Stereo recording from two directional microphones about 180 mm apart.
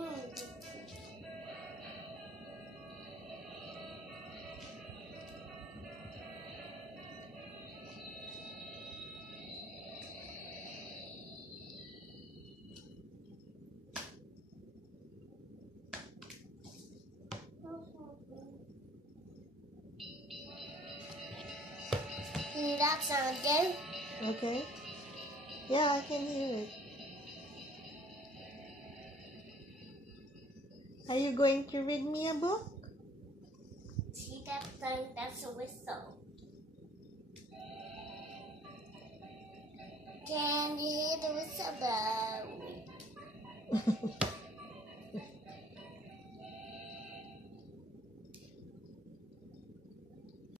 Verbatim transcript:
That sound good? Okay. Yeah, I can hear it. Are you going to read me a book? See that thing? That's a whistle. Can you hear the whistle blow?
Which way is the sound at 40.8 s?
20° right (ahead or behind).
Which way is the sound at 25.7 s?
30° left (ahead or behind).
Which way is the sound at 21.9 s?
Centre (ahead or behind).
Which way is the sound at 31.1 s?
25° left (ahead or behind).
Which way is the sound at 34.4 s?
10° right (ahead or behind).